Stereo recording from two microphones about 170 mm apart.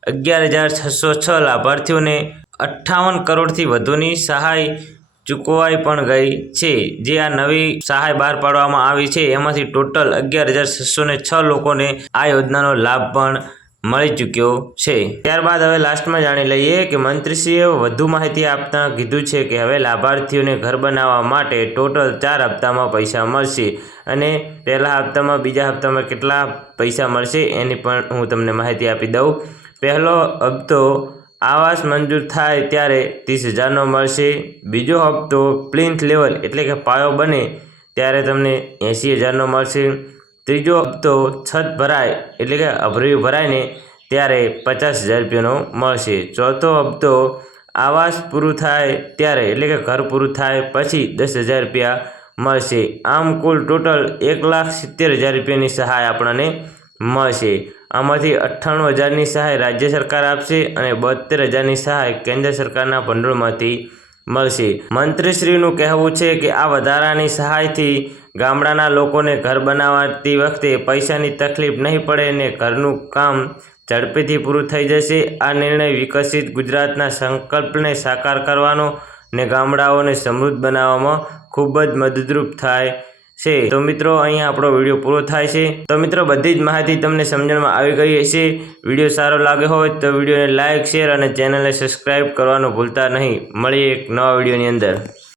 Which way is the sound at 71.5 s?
15° right (ahead or behind).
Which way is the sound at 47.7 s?
15° right (ahead or behind).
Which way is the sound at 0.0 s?
10° right (ahead or behind).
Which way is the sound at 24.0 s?
20° right (ahead or behind).